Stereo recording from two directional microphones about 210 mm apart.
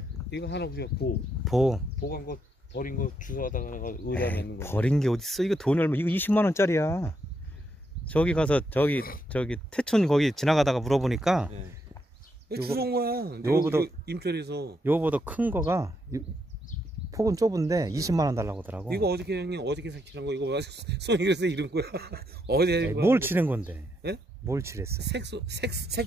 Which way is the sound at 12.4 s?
50° right (ahead or behind).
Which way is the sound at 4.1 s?
5° left (ahead or behind).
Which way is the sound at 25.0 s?
55° right (ahead or behind).